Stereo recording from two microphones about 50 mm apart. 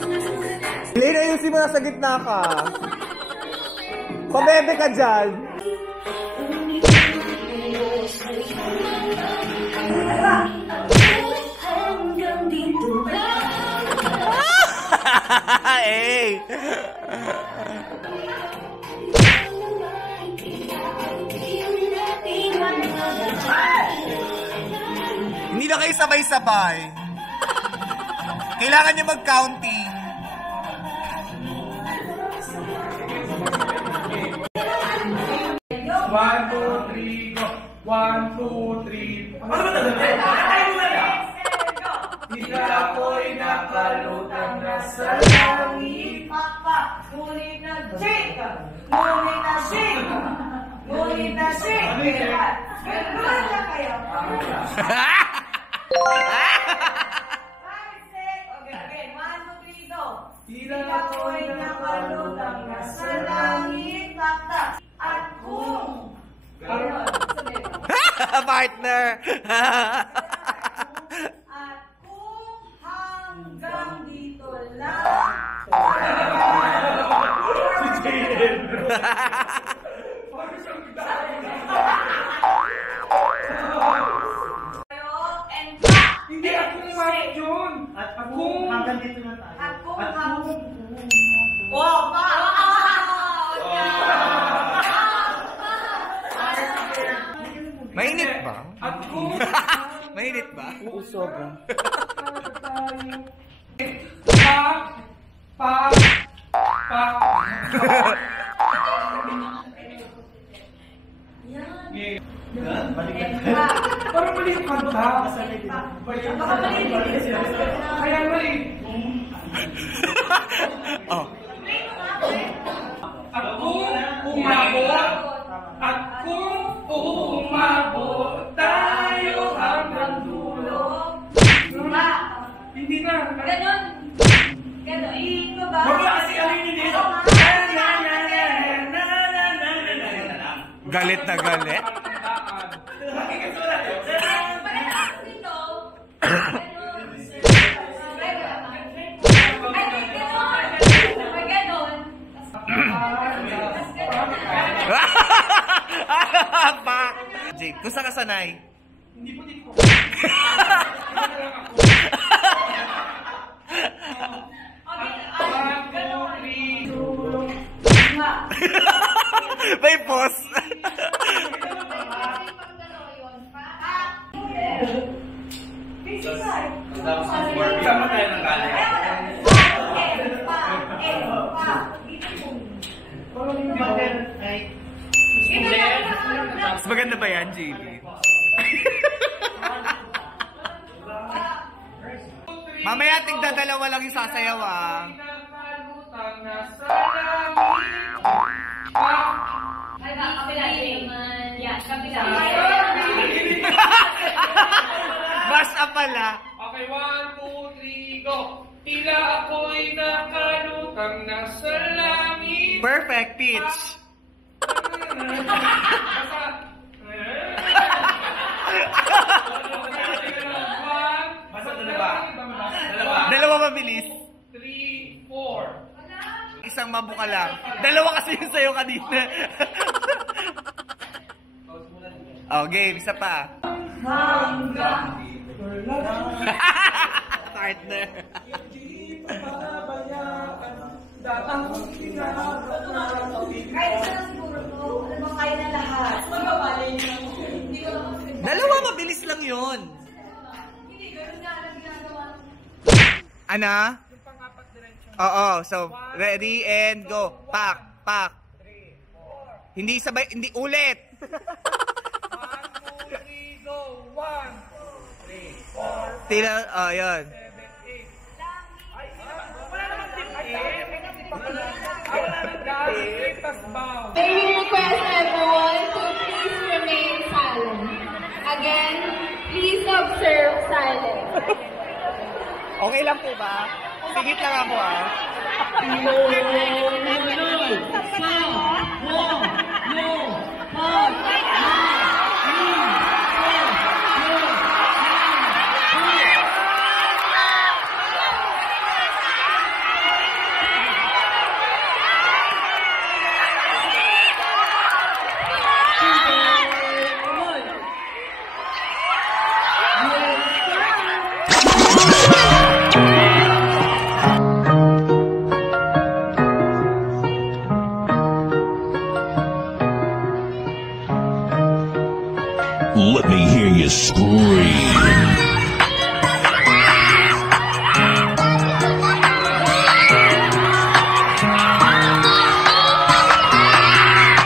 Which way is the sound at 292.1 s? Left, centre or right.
Right.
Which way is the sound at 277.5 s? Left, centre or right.
Centre.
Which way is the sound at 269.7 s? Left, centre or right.
Centre.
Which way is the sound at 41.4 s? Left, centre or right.
Centre.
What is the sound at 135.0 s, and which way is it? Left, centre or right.
Music, right.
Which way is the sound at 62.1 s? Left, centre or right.
Right.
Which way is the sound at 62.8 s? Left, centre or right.
Right.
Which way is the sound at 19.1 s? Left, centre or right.
Centre.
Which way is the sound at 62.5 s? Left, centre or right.
Right.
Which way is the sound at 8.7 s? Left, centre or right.
Centre.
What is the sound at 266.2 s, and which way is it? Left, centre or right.
Speech, centre.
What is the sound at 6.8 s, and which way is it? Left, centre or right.
Whack, centre.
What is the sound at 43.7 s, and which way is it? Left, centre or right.
A capella, right.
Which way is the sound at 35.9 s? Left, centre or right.
Right.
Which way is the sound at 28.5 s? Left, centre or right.
Centre.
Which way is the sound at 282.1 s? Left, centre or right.
Right.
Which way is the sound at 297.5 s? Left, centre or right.
Right.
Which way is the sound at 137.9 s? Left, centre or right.
Right.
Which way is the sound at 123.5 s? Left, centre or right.
Right.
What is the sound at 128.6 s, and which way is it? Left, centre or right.
Choir, right.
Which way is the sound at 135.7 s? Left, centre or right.
Right.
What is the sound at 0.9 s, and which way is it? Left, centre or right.
A man's voice, right.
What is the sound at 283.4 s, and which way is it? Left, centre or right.
Speech, centre.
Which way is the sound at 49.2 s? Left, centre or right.
Centre.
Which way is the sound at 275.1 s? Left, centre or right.
Centre.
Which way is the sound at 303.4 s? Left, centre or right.
Right.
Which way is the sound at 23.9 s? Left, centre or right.
Centre.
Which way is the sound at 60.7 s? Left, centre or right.
Right.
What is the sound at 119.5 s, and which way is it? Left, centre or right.
Chuckle, right.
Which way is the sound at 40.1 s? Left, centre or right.
Right.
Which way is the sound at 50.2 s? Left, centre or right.
Centre.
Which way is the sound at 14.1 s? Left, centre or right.
Centre.